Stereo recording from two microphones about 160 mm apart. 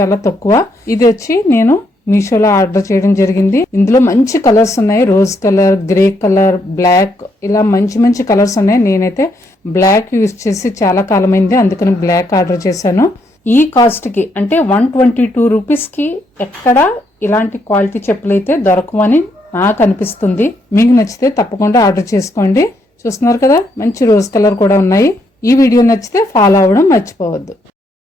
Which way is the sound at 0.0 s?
20° left (ahead or behind).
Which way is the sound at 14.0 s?
15° left (ahead or behind).